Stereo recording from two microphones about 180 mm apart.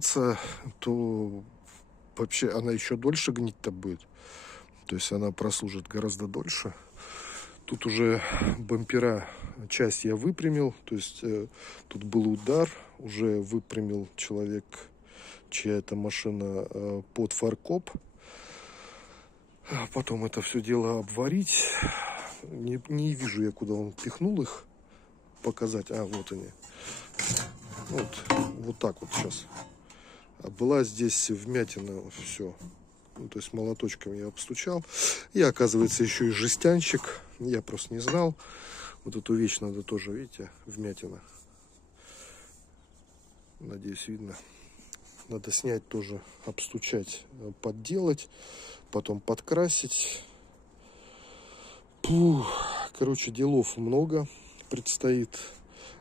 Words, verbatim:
то вообще она еще дольше гнить-то будет. То есть она прослужит гораздо дольше. Тут уже бампера, часть я выпрямил. То есть э, тут был удар. Уже выпрямил человек, чья это машина, э, под фаркоп. Потом это все дело обварить. Не, не вижу я, куда он пихнул их. Показать. А, вот они. Вот, вот так вот сейчас. А была здесь вмятина, все. Ну, то есть молоточком я обстучал. И оказывается еще и жестянщик. Я просто не знал. Вот эту вещь надо тоже, видите, вмятина. Надеюсь, видно. Надо снять тоже, обстучать, подделать. Потом подкрасить. Пух. Короче, делов много предстоит.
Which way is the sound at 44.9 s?
25° right (ahead or behind).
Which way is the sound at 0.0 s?
Centre (ahead or behind).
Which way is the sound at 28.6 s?
5° right (ahead or behind).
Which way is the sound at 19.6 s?
10° right (ahead or behind).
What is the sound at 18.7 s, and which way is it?
Snort, 5° right (ahead or behind).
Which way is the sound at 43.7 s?
10° right (ahead or behind).